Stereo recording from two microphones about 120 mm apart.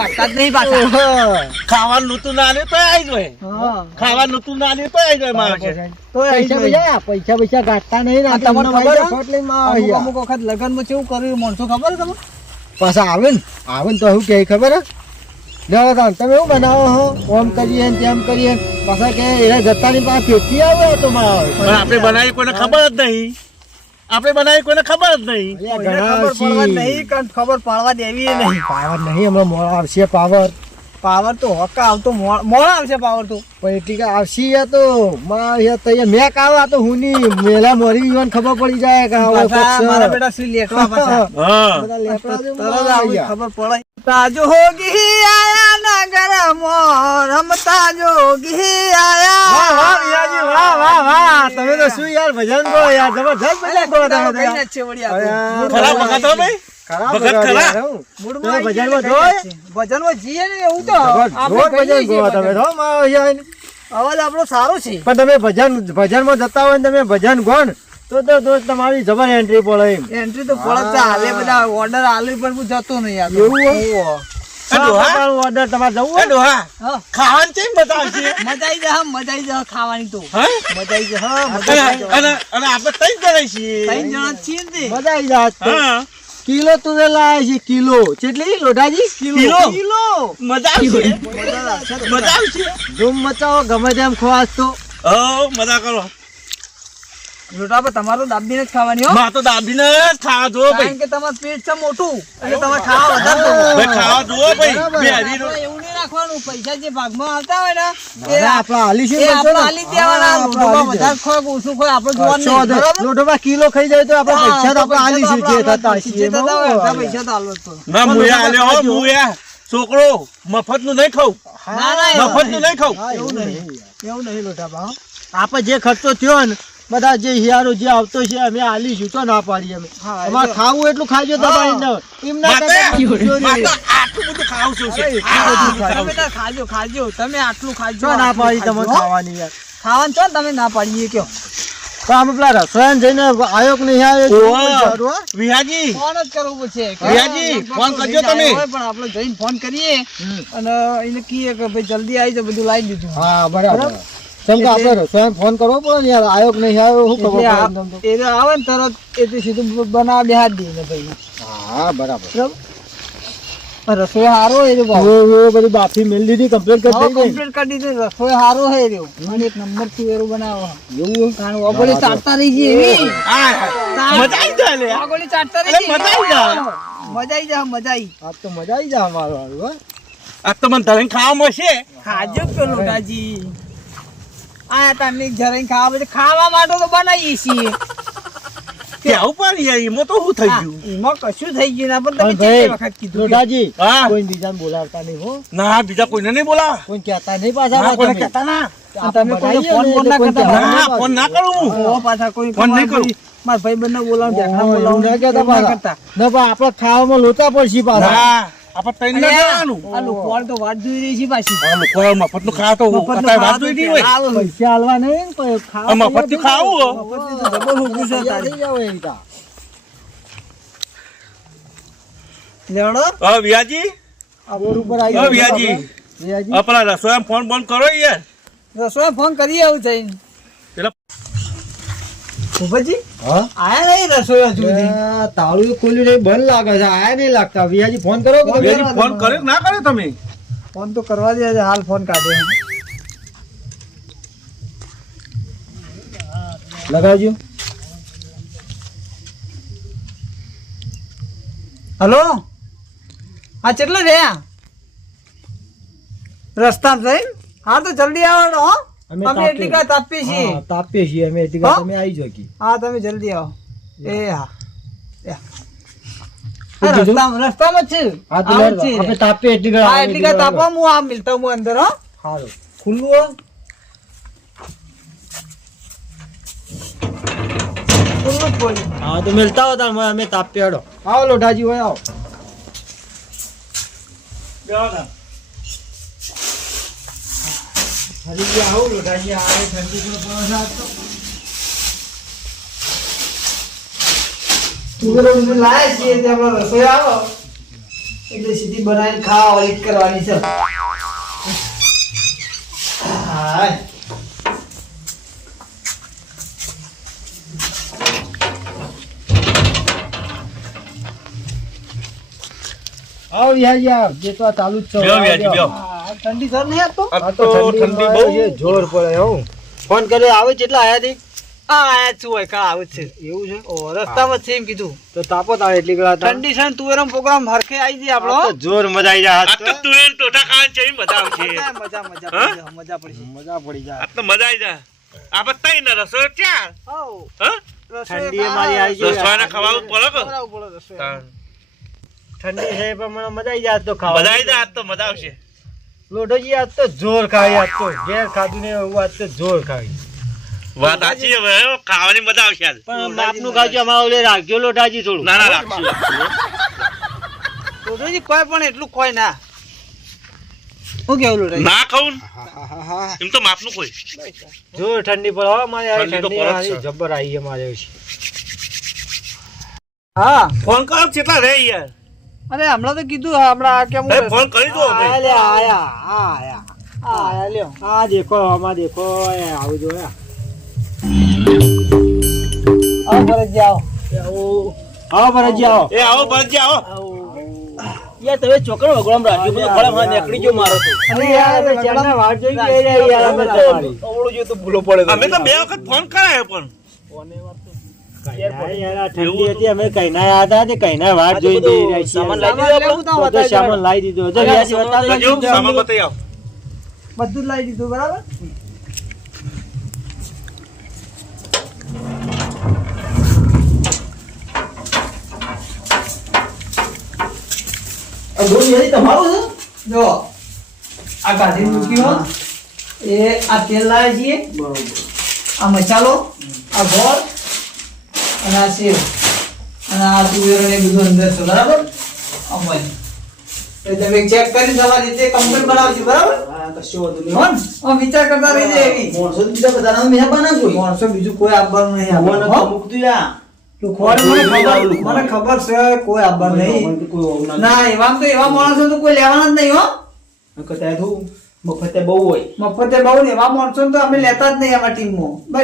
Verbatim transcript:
ખાવા નતું ના લે તો આવી જાય, ખાવા નતું ના લે તો આવી જાય મારે પૈસા પૈસા ગાંઠતા નહીં. અમુક વખત લગ્ન માં કેવું કર્યું માણસો ખબર તમે પાછા આવે ને આવે ને તો શું કે ખબર તમે એવું બનાવો હો ઓમ કરીએ તેમ કરીએ પાછા કે એના જતાની પાસે ફેંકી આવે તો આપણે બનાવી કોઈને ખબર જ નહીં, આપણે બનાવી કોઈને ખબર જ નહીં, ખબર પાડવા દેવી નહીં. પાવર નહીં હમણાં મોડા આવશે પાવર, પાવર તો હોકા આવતો મોડા આવશે પાવર તો એટલી આવશે તો મેક આવે તો હું ની મેલા મરી ગયો ખબર પડી જાય કે મારા બેટા સી લેટવા ખબર પડે. જોગી આયા નગર મો રમતા જોગી આયા. વાહ વિયાજી વાહ વાહ વાહ તમે તો શું યાર ભજન ગો યાર જબરદસ્ત ભજન ગો તમે કઈ છે વડિયા ખરા બગાતો ભાઈ ખરા બગાતો મૂડમાં ભજનમાં જો ભજનમાં જીએ ને એવું તો આપણે ભજન ગો તમે તો માં યાર અવાજ આપણો સારો છે પણ તમે ભજન ભજનમાં જતા હોય ને તમે ભજન ગો ને તો તો દોસ્ત તમારી જબર એન્ટ્રી પડે એન્ટ્રી તો પડે હાલે બધા ઓર્ડર આલી પર હું જતો નહીં યાર એવું ઓર્ડર તમારે જવું હોય ડોહા ખાવાની ચેમ બતાવશે મજા આવી જાય મજા આવી જાય ખાવાની તો હા મજા આવી જાય હા મજા અને અને આપણે ત્રણ જણા છીએ ત્રણ જણા છીએ ને મજા આવી જાય હા કિલો તુવે લાય છે કિલો કેટલી લોઢાજી કિલો કિલો મજા આવશે મજા આવશે ધૂમ મચાવો ગમે તેમ ખવાસ તો ઓ મજા કરો લોટા પર તમારો દાબીને જ ખાવાની હો માં તો દાબીને જ ખાવા જો ભાઈ કારણ કે તમારું પેટ છે મોટું એટલે તમે ખાવા વધારે દો ભાઈ ખાવા જો ભાઈ બેરી રો એવું નહીં રાખવાનું પૈસા જે ભાગમાં આવતા હોય ને એ આપણા હાલી છે આપણે હાલી દેવાના લોટો વધારે ખોય ઓછું ખોય આપણે જોવાનું બરાબર લોટો કિલો ખાઈ જાય તો આપણે પૈસા તો આપણે હાલી છે જે થતા છે જે થતા હોય પૈસા તો હાલો તો ના મુયા આલે હો મુયા છોકરો મફત નું નહીં ખાવ ના ના મફત નું નહીં ખાવ એવું નહીં એવું નહીં લોટા બા આપણે જે ખર્ચો થયો ને બધા જે હિયારો જે આવતો છે અમે આલી છું તો ના પાડીએ અમે અમારે ખાવું એટલું ખાજો દબાઈ ન એમ ના આટલું બધું ખાવ છો છે બેટા ખાજો ખાજો તમે આટલું ખાજો ના પાડી તમે ખાવાની યાર ખાવાનું છો તમે ના પાડીએ કયો તો અમે પેલા રસોઈન જઈને આયો કે નહીં આયો વિહાજી ફોન જ કરવું પડશે વિહાજી ફોન કરજો તમે પણ આપણે જઈને ફોન કરીએ અને એને કહીએ કે ભાઈ જલ્દી આવી જાવ બધું લાવી દીધું હા બરાબર સમજો આપણે સ્વયં ફોન કરવો પડે યાર આયો કે નહીં આયો હું ખબર પડે એ આવે ને તરત એટલે સીધું બનાવ બે હાથ દઈને ભાઈ હા બરાબર બરાબર રસોઈ હારો એ જો બધી બાફી મેલ દીધી કમ્પ્લીટ કરી દીધી કમ્પ્લીટ કરી દીધી રસોઈ હારો હે રહ્યો મને એક નંબર થી એરો બનાવો એવું કારણ ઓગળી ચાટતા રહી ગઈ એવી હા મજા આવી જાય લે ઓગળી ચાટતા રહી ગઈ મજા આવી જાય મજા આવી જાય મજા આવી આપ તો મજા આવી જાય અમારો હારો આ તો મને ધરન ખાવા મળશે ખાજો પેલો ગાજી આ તમને જરીને ખાવા બધે ખાવા માટે તો બનાવીએ છીએ કેવું પણ યાર એમાં તો શું થઈ ગયું એમાં કશું થઈ ગયું ના પણ તમે કેટલી વખત કીધું લોટાજી કોઈ બીજાને બોલાવતા નહીં હો ના બીજા કોઈને નહીં બોલાવ કોઈ કહેતા નહીં પાછા કોઈ કહેતા ના તમે કોઈ ફોન ફોન ના કરતા ના ફોન ના કરું હું પાછા કોઈ ફોન નહીં કરું માર ભાઈ બંને બોલાવ ઝાકડા બોલાવ ના કહેતા પાછા ના પણ આપણે ખાવામાં લોચા પડશે પાછા આપણે તૈન ના જવાનું આ લોકો તો વાત જોઈ રહી છે પાછી આ લોકો મફત નું ખાતો કતાય વાત જોઈ રહી હોય પૈસા હાલવા નહીં કોઈ ખાવા મફત નું ખાવું મફત તો જબર હોગું છે તારી જાવ એટા લેડો ઓ વિયાજી આ બોર ઉપર આવી ઓ વિયાજી વિયાજી આપણા રસોઈયા ફોન બંધ કરો યાર રસોઈયા ફોન કરી આવું જઈને પેલા ઉભજી હા આયા નહીં રસોઈ સુધી તાળું ખોલ્યું નહીં બંધ લાગે છે આયા નહીં લાગતા વિયાજી ફોન કરો કે વિયાજી ફોન કરે ના કરે તમે ફોન તો કરવા દે હાલ ફોન કાઢે લગાવજો. હલો, હા કેટલા રહ્યા રસ્તા થઈ? હા તો જલ્દી આવો. હો અમે એટલી કા તાપીએ છીએ. હા તાપીએ છીએ અમે એટલી કા. તમે આવી જાઓ. હા તમે જલ્દી આવો. એ હા રસ્તામાં રસ્તામાં જ છે. હા તો આપણે તાપીએ એટલી કા. હા એટલી કા તાપવા હું આ મિલતા હું અંદર. હો હાલો ખુલ્લું હો ખુલ્લું બોલ. હા તો મિલતા હો તાર અમે તાપીએ. હેડો આવો લોઢાજી હોય આવો. બેહો हरी आओ लोटाजी आए ठंडी को पहुंचा तो तू तो मुझे लाए છીએ તે આપણો રસોઈ આવો એટલે સીધી બનાવીને ખાવા વાળી કરવાની છે. હાય આવ યાર યાર જે તો ચાલુ જ છે. બેહો યાર બેહો. ठंडी सर नहीं तो आ तो ठंडी बहुत जोर पड़े हो. फोन करे आवे કેટલા આયા થી? આ આયા છું હોય કા આવું છે એવું છે. ઓ રસ્તામાં છે એમ કીધું તો તાપત આવે એટલી ગળા ઠંડી છે. તુવેરનો પ્રોગ્રામ હરખે આવી જાય આપણો. તો જોર મજા આવી જાય. આ તો તુવેર ટોઠા ખાન છે મજા આવશે. મજા મજા મજા પડી મજા પડી જાય. આ તો મજા આવી જાય. આ બતાઈ ને રસોઈ ક્યાં? હો હ ઠંડી મારી આવી જાય. રસોઈના ખવાવું પડે કે ખવાવું પડે રસોઈ. ઠંડી છે પણ મને મજા આવી જાય. તો ખાવા મજા આવી જાય. આ તો મજા આવશે. લોઢોજી આજ તો જોર ખાઈ. આજ તો ઘેર ખાધું ને એવું આજ તો જોર ખાઈ. વાત સાચી હવે ખાવાની મજા આવશે આજ. પણ બાપનું ખાજો અમારે ઓલે રાખજો લોઢાજી થોડું. ના ના રાખશું. લોઢોજી કોઈ પણ એટલું કોઈ ના. હું કેવું લોઢાજી ના ખાવું એમ તો માપનું કોઈ. જોર ઠંડી પડે મારે. ઠંડી તો જબર આવી અમારે. હા ફોન કરો કેટલા રે યાર. અરે હમણાં તો કીધું હમણાં કેમ ફોન કરી દો. આયા આયા આયા આયા લ્યો. આ દેખો આમાં દેખો આવું જો. આવો ભરતજી આવો. આવો ભરતજી આવો. એ આવો ભરતજી આવો. યાર તમે છોકરો વગળામ રાખ્યો બધો ખળા માં નીકળી ગયો મારો તો. અરે યાર અમે ચાના વાટ જોઈ ગયા યાર. અમે તો ઓળું જો તો ભૂલો પડે. અમે તો બે વખત ફોન કરાયો પણ ફોને વાત તો ઠંડી હતી અમે કઈ ના આયા હતા. કઈ ના વાટ જોઈ દે. સામાન લાવી દીધો. તો સામાન લાવી દીધો. જો વ્યાસી બતાવો સામાન બતાવી આવ. બધું લાવી દીધું બરાબર. આ ગોળી હજી તમારું છે. જો આ કાઢી મૂક્યો. એ આ તેલ લાવે છીએ બરોબર. આ મસાલો આ ગોળ અને આ સેવ અને આ તુવેર ને બધું અંદર છે બરાબર. અમોય તો તમે ચેક કરી તમારી રીતે કમ્પ્લીટ બનાવજો બરાબર. હા કશો વધુ નહીં હોન. ઓ વિચાર કરતા રહેજે. એવી મોણસો બીજા બધાના મેં બના કોઈ મોણસો બીજું કોઈ આપવાનું નહીં. આવવાનું તો મુકતું યા તું ખોડ મને ખબર મને ખબર છે કોઈ આપવાનું નહીં. ના એવા તો એવા માણસો તો કોઈ લેવાના જ નહીં. હો કતાય તું મફતે બહુ હોય. મફતે બહુ ને એવા માણસો તો અમે લેતા જ નહીં અમારી ટીમમાં.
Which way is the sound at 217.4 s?
Centre (ahead or behind).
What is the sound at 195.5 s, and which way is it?
Speech, 5° right (ahead or behind).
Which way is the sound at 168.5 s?
25° left (ahead or behind).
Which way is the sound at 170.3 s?
15° left (ahead or behind).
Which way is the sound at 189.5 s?
20° left (ahead or behind).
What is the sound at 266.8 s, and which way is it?
Speech, 25° left (ahead or behind).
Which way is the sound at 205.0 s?
50° left (ahead or behind).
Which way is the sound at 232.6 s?
25° left (ahead or behind).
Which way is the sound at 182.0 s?
20° left (ahead or behind).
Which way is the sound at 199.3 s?
30° left (ahead or behind).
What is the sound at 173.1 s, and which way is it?
Speech, centre (ahead or behind).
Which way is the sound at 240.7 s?
30° left (ahead or behind).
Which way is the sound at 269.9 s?
10° left (ahead or behind).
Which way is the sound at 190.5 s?
35° left (ahead or behind).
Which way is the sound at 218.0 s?
20° left (ahead or behind).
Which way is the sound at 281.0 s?
30° left (ahead or behind).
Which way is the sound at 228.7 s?
55° left (ahead or behind).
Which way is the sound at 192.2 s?
65° left (ahead or behind).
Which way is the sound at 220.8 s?
10° right (ahead or behind).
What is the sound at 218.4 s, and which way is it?
A man's voice, 5° right (ahead or behind).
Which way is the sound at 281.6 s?
25° left (ahead or behind).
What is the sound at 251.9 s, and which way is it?
Speech, 20° left (ahead or behind).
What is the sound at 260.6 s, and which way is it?
Speech, 50° left (ahead or behind).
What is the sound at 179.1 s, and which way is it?
Speech, 35° left (ahead or behind).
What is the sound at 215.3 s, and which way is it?
Speech, 35° left (ahead or behind).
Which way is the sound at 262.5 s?
25° left (ahead or behind).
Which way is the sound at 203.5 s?
25° left (ahead or behind).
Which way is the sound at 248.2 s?
Centre (ahead or behind).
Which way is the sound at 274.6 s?
Centre (ahead or behind).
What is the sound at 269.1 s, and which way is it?
Speech, 35° left (ahead or behind).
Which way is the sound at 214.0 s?
25° left (ahead or behind).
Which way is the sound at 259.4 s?
15° left (ahead or behind).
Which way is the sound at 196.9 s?
40° left (ahead or behind).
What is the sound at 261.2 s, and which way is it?
A man's voice, 75° left (ahead or behind).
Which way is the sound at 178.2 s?
45° left (ahead or behind).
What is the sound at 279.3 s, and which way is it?
A man's voice, 45° left (ahead or behind).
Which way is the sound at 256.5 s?
15° left (ahead or behind).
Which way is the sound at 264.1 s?
25° left (ahead or behind).